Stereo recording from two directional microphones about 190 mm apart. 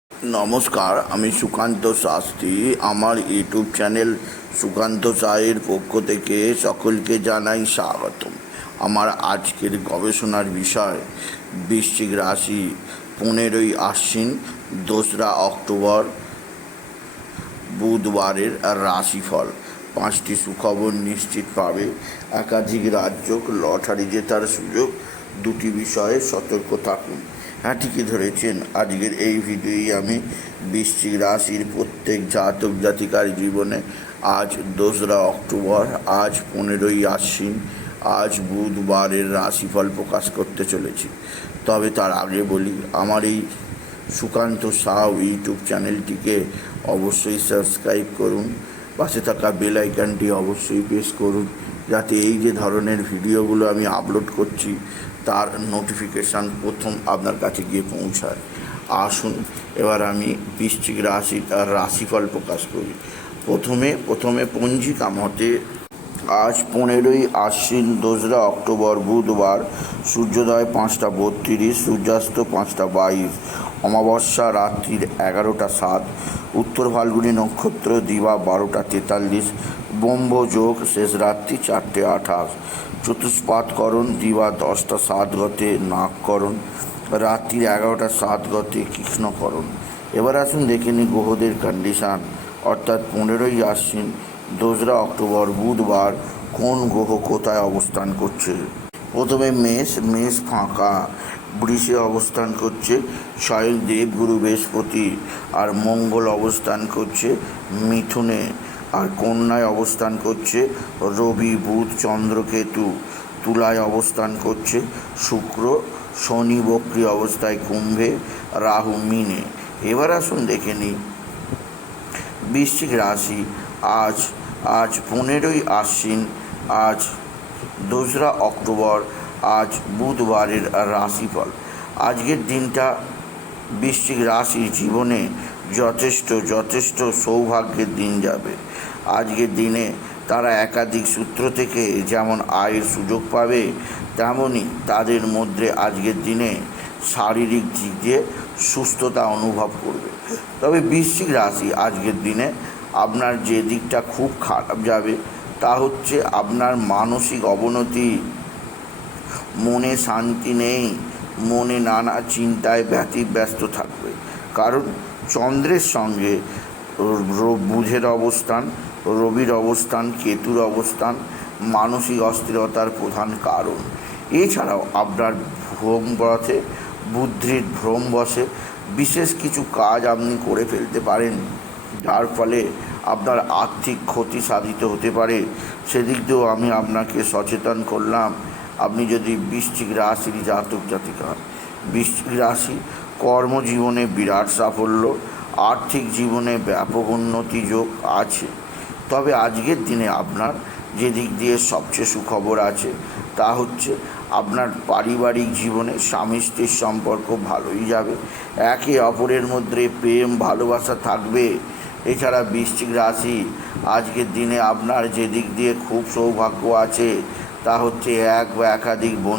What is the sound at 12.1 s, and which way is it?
Speech, 5° right (ahead or behind).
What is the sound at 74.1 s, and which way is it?
Speech, 10° right (ahead or behind).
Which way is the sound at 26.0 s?
20° left (ahead or behind).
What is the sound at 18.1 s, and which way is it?
Speech, 5° right (ahead or behind).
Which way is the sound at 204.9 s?
25° left (ahead or behind).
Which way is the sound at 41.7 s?
10° right (ahead or behind).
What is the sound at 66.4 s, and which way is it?
A man's voice, 10° right (ahead or behind).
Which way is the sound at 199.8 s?
Centre (ahead or behind).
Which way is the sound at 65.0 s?
15° left (ahead or behind).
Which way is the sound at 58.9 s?
10° left (ahead or behind).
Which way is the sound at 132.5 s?
5° left (ahead or behind).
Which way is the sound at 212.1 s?
Centre (ahead or behind).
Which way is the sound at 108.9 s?
15° left (ahead or behind).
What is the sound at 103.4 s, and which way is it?
Speech, 5° left (ahead or behind).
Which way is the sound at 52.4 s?
20° right (ahead or behind).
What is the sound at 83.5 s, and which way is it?
Speech, 5° right (ahead or behind).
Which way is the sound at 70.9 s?
5° right (ahead or behind).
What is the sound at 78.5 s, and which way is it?
Speech, 10° right (ahead or behind).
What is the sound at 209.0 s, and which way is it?
Speech, centre (ahead or behind).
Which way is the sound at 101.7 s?
10° left (ahead or behind).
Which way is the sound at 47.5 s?
10° right (ahead or behind).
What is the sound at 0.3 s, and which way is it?
Speech, centre (ahead or behind).